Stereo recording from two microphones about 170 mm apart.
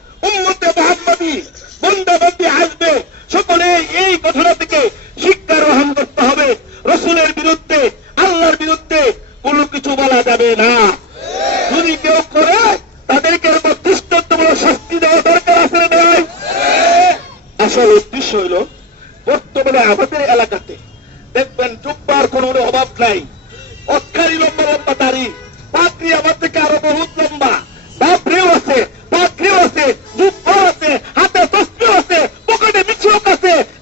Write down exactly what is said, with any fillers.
উম্মতে মুহাম্মদী বন্দাবান্দি আসবে, সকলে এই ঘটনা থেকে শিক্ষা গ্রহণ করতে হবে। রসুলের বিরুদ্ধে, আল্লাহর বিরুদ্ধে কোনো কিছু বলা যাবে না। যদি কেউ করে তাদেরকে দৃষ্টান্তমূলক শাস্তি দেওয়া দরকার আছে না নাই? আসল উদ্দেশ্য হইল বর্তমানে আমাদের এলাকাতে দেখবেন জুব্বার কোন অভাব নাই, অক্ষারি লম্বা লম্বা দাড়ি, পাকড়ি আমার থেকে আরো বহুত লম্বা, বাপরেও আছে, পাকড়িও আছে, জুব্বাও আছে, হাতে তসবিও আছে, পকেটে মিছিও আছে,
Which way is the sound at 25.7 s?
65° right (ahead or behind).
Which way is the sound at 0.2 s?
70° right (ahead or behind).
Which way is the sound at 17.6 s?
65° right (ahead or behind).